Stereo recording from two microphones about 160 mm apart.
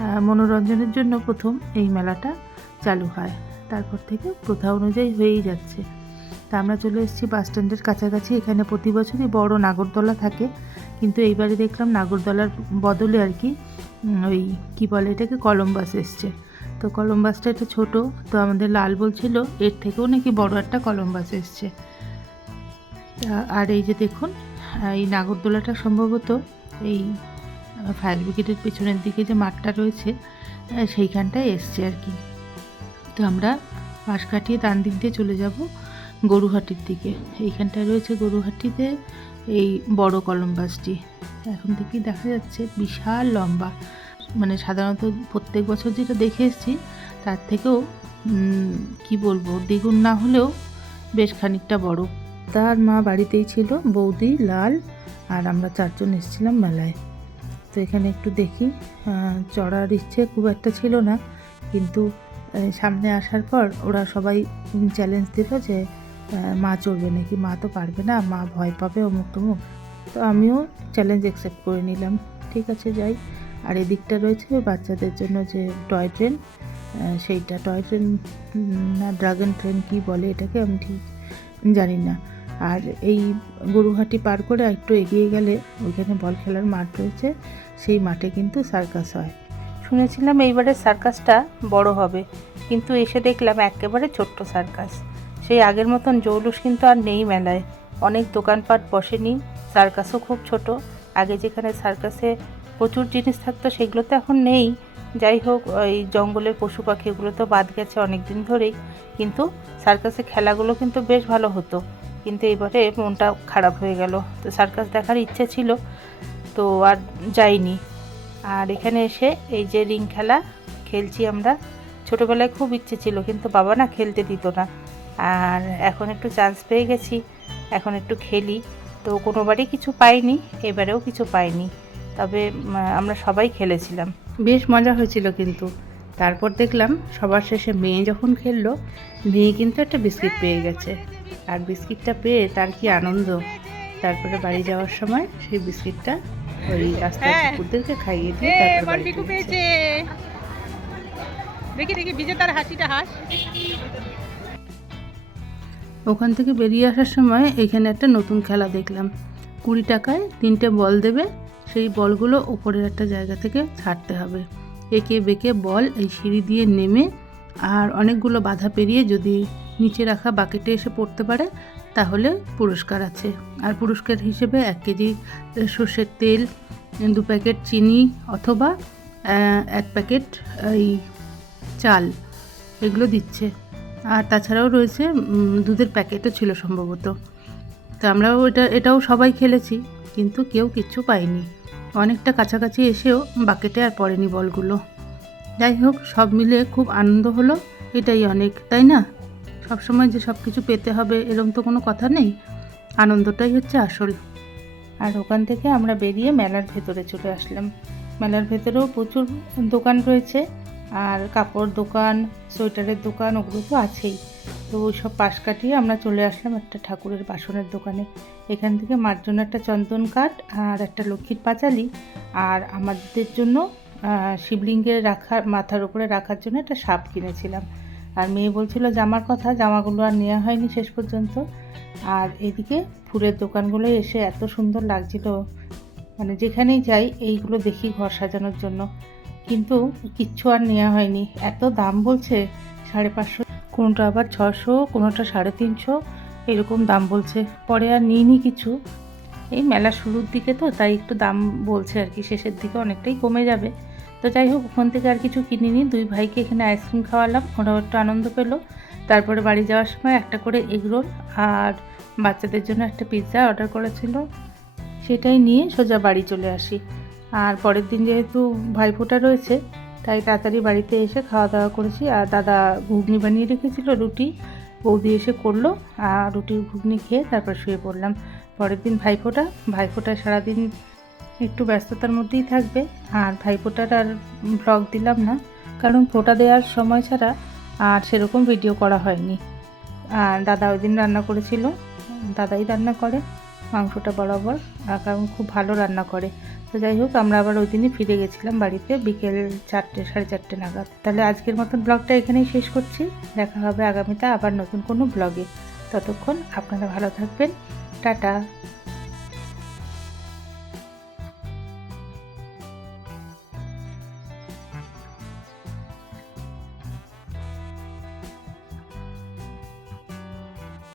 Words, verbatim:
মনোরঞ্জনের জন্য প্রথম এই মেলাটা চালু হয়, তারপর থেকে প্রথা অনুযায়ী হয়েই যাচ্ছে। তা আমরা চলে এসেছি বাস স্ট্যান্ডের কাছাকাছি। এখানে প্রতি বছরই বড় নাগরদোলা থাকে, কিন্তু এইবারে দেখলাম নাগরদোলার বদলে আর কি ওই কী বলে এটাকে কলম্বাস এসছে। তো কলম্বাসটা একটা ছোটো, তো আমাদের লাল বলছিল এর থেকেও নাকি বড় একটা কলম্বাস এসছে। আর এই যে দেখুন, এই নাগরদোলাটা সম্ভবত এই ফায়ার ব্রিগেডের পেছনের দিকে যে মাঠটা রয়েছে সেইখানটায় এসছে আর কি। তো আমরা পাশ কাটিয়ে ডান দিক দিয়ে চলে যাব গরুহাটির দিকে। এইখানটায় রয়েছে গরুহাটিতে এই বড় কলম্বাসটি, এখন থেকেই দেখা যাচ্ছে বিশাল লম্বা। মানে সাধারণত প্রত্যেক বছর যেটা দেখে এসেছি তার থেকেও কি বলবো দ্বিগুণ না হলেও বেশ খানিকটা বড়। তার মা বাড়িতেই ছিল, বৌদি, লাল আর আমরা চারজন এসেছিলাম মেলায়। তো এখানে একটু দেখি, চড়ার ইচ্ছে খুব একটা ছিল না, কিন্তু সামনে আসার পর ওরা সবাই চ্যালেঞ্জ দিল যে মা চড়বে নাকি, মা তো পারবে না, মা ভয় পাবে অমুক তমুক। তো আমিও চ্যালেঞ্জ অ্যাকসেপ্ট করে নিলাম, ঠিক আছে যাই। আর এদিকটা রয়েছে বাচ্চাদের জন্য যে টয় ট্রেন, সেইটা টয় ট্রেন না ড্রাগন ট্রেন কি বলে এটাকে আমি ঠিক জানি না। আর এই গরুহাটি পার করে একটু এগিয়ে গেলে ওইখানে বল খেলার মাঠ রয়েছে, সেই মাঠে কিন্তু সার্কাস হয়। শুনেছিলাম এইবারের সার্কাসটা বড় হবে, কিন্তু এসে দেখলাম একেবারে ছোট্ট সার্কাস। সেই আগের মতন জৌলুস কিন্তু আর নেই মেলায়, অনেক দোকানপাট বসেনি, সার্কাসও খুব ছোট। আগে যেখানে সার্কাসে প্রচুর জিনিস থাকতো সেগুলো তো এখন নেই। যাই হোক, ওই জঙ্গলের পশু পাখি এগুলো তো বাদ গেছে অনেক দিন ধরেই, কিন্তু সার্কাসে খেলাগুলো কিন্তু বেশ ভালো হতো। কিন্তু এবারে মনটা খারাপ হয়ে গেল, তো সার্কাস দেখার ইচ্ছে ছিল তো আর যাইনি। আর এখানে এসে এই যে রিং খেলা খেলছি আমরা, ছোটোবেলায় খুব ইচ্ছে ছিল কিন্তু বাবা না খেলতে দিত না। আর এখন একটু চান্স পেয়ে গেছি, এখন একটু খেলি। তো কোনোবারই কিছু পাইনি, এবারেও কিছু পাইনি, তবে আমরা সবাই খেলেছিলাম, বেশ মজা হয়েছিল। কিন্তু তারপর দেখলাম সবার শেষে মেয়ে যখন খেললো, মেয়ে কিন্তু একটা বিস্কিট পেয়ে গেছে। আর বিস্কিটটা পেয়ে তার কি আনন্দ। তারপরে বাড়ি যাওয়ার সময় সেই বিস্কিটটা ওই রাস্তার কুকুরদেরকে খাইয়ে দিয়ে তারপরে বাড়ি পেয়েছে। দেখি দেখি বিজেতার হাসিটা হাস। ওখান থেকে বেরিয়ে আসার সময় এখানে একটা নতুন খেলা দেখলাম, কুড়ি টাকায় তিনটে বল দেবে, সেই বলগুলো ওপরের একটা জায়গা থেকে ছাড়তে হবে। একে বেঁকে বল এই সিঁড়ি দিয়ে নেমে আর অনেকগুলো বাধা পেরিয়ে যদি নিচে রাখা বাকেটে এসে পড়তে পারে তাহলে পুরস্কার আছে। আর পুরস্কার হিসেবে এক কেজি সর্ষের তেল, দু প্যাকেট চিনি অথবা এক প্যাকেট এই চাল এগুলো দিচ্ছে। আর তাছাড়াও রয়েছে দুধের প্যাকেটও ছিল সম্ভবত। তো আমরাও এটা এটাও সবাই খেলেছি, কিন্তু কেউ কিচ্ছু পাইনি। অনেকটা কাছাকাছি এসেও বাকেটে আর পড়েনি বলগুলো। যাই হোক, সব মিলে খুব আনন্দ হলো, এটাই অনেক, তাই না? সবসময় যে সব কিছু পেতে হবে এরকম তো কোনো কথা নেই, আনন্দটাই হচ্ছে আসল। আর ওখান থেকে আমরা বেরিয়ে মেলার ভেতরে চলে আসলাম। মেলার ভেতরেও প্রচুর দোকান রয়েছে, আর কাপড় দোকান, সোয়েটারের দোকান ওগুলো তো আছেই। তো ওই সব পাশ কাটিয়ে আমরা চলে আসলাম একটা ঠাকুরের বাসনের দোকানে। এখান থেকে মার জন্য একটা চন্দন কাঠ আর একটা লক্ষ্মীর পাঁচালি, আর আমাদের জন্য শিবলিঙ্গের রাখার মাথার উপরে রাখার জন্য একটা সাপ কিনেছিলাম। আর মেয়ে বলছিল জামার কথা, জামাগুলো আর নেওয়া হয়নি শেষ পর্যন্ত। আর এদিকে ফুলের দোকানগুলো এসে এত সুন্দর লাগছিল, মানে যেখানেই যাই এইগুলো দেখি ঘর সাজানোর জন্য, কিন্তু কিচ্ছু আর নেওয়া হয়নি। এত দাম বলছে, সাড়ে পাঁচশো, কোনোটা আবার ছশো, কোনোটা সাড়ে তিনশো, এরকম দাম বলছে। পরে আর নিইনি কিছু, এই মেলা শুরুর দিকে তো তাই একটু দাম বলছে আর কি, শেষের দিকে অনেকটাই কমে যাবে। তো যাই হোক, ওখান থেকে আর কিছু কিনিনি। দুই ভাইকে এখানে আইসক্রিম খাওয়ালাম, ওরাও একটু আনন্দ পেলো। তারপরে বাড়ি যাওয়ার সময় একটা করে এগরোল আর বাচ্চাদের জন্য একটা পিৎজা অর্ডার করেছিল, সেটাই নিয়ে সোজা বাড়ি চলে আসি। আর পরের দিন যেহেতু ভাইফোঁটা রয়েছে, তাই তাড়াতাড়ি বাড়িতে এসে খাওয়া দাওয়া করেছি। আর দাদা ঘুগনি বানিয়ে রেখেছিল, রুটি বৌদি এসে করলো, আর রুটি ঘুগনি খেয়ে তারপর শুয়ে পড়লাম। পরের দিন ভাইফোঁটা, ভাইফোঁটায় সারাদিন একটু ব্যস্ততার মধ্যেই থাকবে। আর ভাইফোঁটার আর ব্লগ দিলাম না, কারণ ফোঁটা দেওয়ার সময় ছাড়া আর সেরকম ভিডিও করা হয়নি। আর দাদা ওই দিন রান্না করেছিল, দাদাই রান্না করে মাংসটা বরাবর, কারণ খুব ভালো রান্না করে। তো যাই হোক, আমরা আবার ওই দিনই ফিরে গেছিলাম বাড়িতে বিকেল চারটে সাড়ে চারটে নাগাদ। তাহলে আজকের মতন ব্লগটা এখানেই শেষ করছি। দেখা হবে আগামীতে আবার নতুন কোনো ব্লগে। ততক্ষণ আপনারা ভালো থাকবেন, টাটা।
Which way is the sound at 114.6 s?
10° right (ahead or behind).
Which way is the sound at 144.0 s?
15° right (ahead or behind).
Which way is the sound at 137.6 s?
15° right (ahead or behind).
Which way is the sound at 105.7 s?
15° right (ahead or behind).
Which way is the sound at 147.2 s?
Centre (ahead or behind).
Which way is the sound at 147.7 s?
15° right (ahead or behind).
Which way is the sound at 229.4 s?
20° right (ahead or behind).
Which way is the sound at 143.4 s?
Centre (ahead or behind).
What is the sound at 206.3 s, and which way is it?
A woman's voice, 20° right (ahead or behind).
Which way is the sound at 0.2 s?
10° right (ahead or behind).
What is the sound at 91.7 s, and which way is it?
Speech, 15° right (ahead or behind).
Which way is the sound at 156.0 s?
20° right (ahead or behind).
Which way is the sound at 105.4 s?
Centre (ahead or behind).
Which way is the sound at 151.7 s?
5° right (ahead or behind).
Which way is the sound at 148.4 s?
5° right (ahead or behind).